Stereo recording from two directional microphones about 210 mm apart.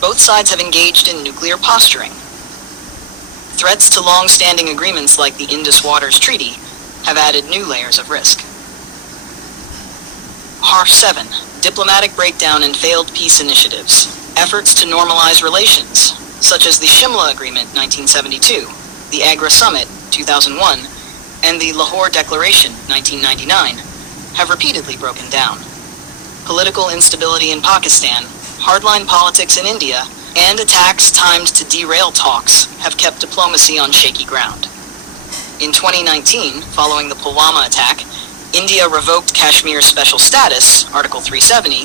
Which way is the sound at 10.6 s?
45° right (ahead or behind).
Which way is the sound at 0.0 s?
45° right (ahead or behind).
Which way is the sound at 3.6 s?
45° right (ahead or behind).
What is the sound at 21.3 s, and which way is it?
Speech, 40° right (ahead or behind).